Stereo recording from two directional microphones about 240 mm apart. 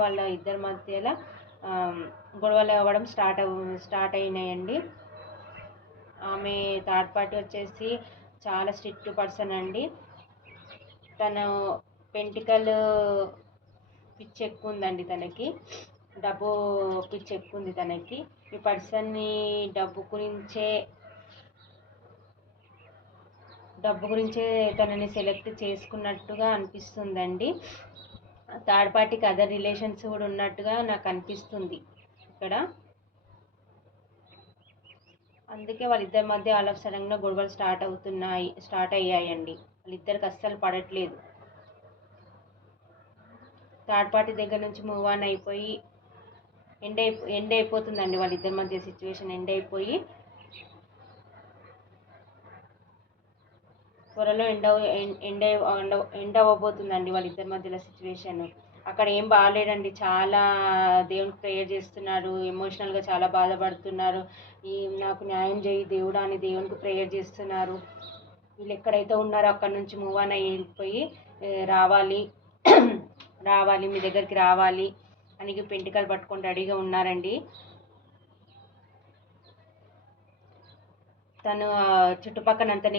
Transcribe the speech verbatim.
వాళ్ళ ఇద్దరి మధ్యలో గొడవలు అవ్వడం స్టార్ట్ స్టార్ట్ అయినాయండి. ఆమె థర్డ్ పార్టీ వచ్చేసి చాలా స్ట్రిక్ట్ పర్సన్ అండి. తను పెంటికల్ పిచ్చి ఎక్కువ ఉందండి, తనకి డబ్బు పిచ్చి ఎక్కువ ఉంది తనకి. ఈ పర్సన్ని డబ్బు గురించే డబ్బు గురించే తనని సెలెక్ట్ చేసుకున్నట్టుగా అనిపిస్తుందండి. థర్డ్ పార్టీకి అదర్ రిలేషన్స్ కూడా ఉన్నట్టుగా నాకు అనిపిస్తుంది ఇక్కడ. అందుకే వాళ్ళిద్దరి మధ్య ఆల్ ఆఫ్ సడన్గా గొడవలు స్టార్ట్ అవుతున్నాయి స్టార్ట్ అయ్యాయండి. వాళ్ళిద్దరికి అస్సలు పడట్లేదు. థర్డ్ పార్టీ దగ్గర నుంచి మూవ్ ఆన్ అయిపోయి ఎండ్ అయిపో ఎండ్ అయిపోతుందండి. వాళ్ళిద్దరి మధ్య సిచ్యువేషన్ ఎండ్ అయిపోయి త్వరలో ఎండ్ ఎండ్ ఎండ్ అవ్వబోతుందండి వాళ్ళిద్దరి మధ్యలో సిచ్యువేషన్. అక్కడ ఏం బాగాలేదండి, చాలా దేవునికి ప్రేయర్ చేస్తున్నారు, ఎమోషనల్గా చాలా బాధపడుతున్నారు. ఈ నాకు న్యాయం చేయి దేవుడా అని దేవునికి ప్రేయర్ చేస్తున్నారు. వీళ్ళు ఎక్కడైతే ఉన్నారో అక్కడ నుంచి మూవ్ ఆన్ అయిపోయి రావాలి రావాలి మీ దగ్గరికి రావాలి అని పెంటికలు పట్టుకొని రెడీగా ఉన్నారండి. తను చుట్టుపక్కలంతా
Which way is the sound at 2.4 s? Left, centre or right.
Left.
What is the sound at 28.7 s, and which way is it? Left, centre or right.
A woman's voice, left.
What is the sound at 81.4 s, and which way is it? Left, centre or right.
A woman's voice, left.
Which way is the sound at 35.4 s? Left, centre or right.
Left.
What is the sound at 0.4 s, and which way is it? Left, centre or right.
A woman's voice, left.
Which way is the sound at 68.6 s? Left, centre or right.
Left.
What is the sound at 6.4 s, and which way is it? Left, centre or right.
A woman's voice, left.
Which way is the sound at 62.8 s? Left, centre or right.
Left.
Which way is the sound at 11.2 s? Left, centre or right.
Left.